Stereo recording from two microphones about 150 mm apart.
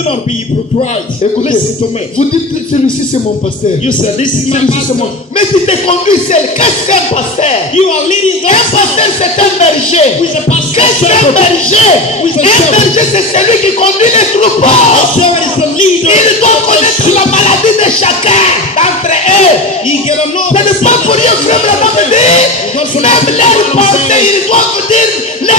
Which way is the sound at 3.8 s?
50° left (ahead or behind).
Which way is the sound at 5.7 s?
40° left (ahead or behind).